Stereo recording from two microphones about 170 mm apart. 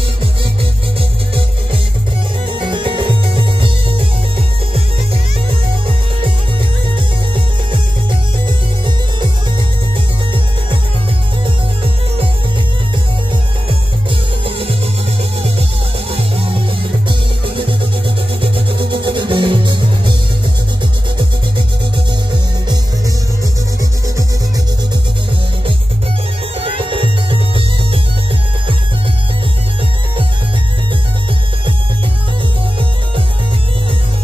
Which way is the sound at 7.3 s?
30° right (ahead or behind).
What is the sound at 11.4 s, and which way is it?
Music, 30° right (ahead or behind).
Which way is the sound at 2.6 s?
30° right (ahead or behind).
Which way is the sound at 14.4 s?
35° right (ahead or behind).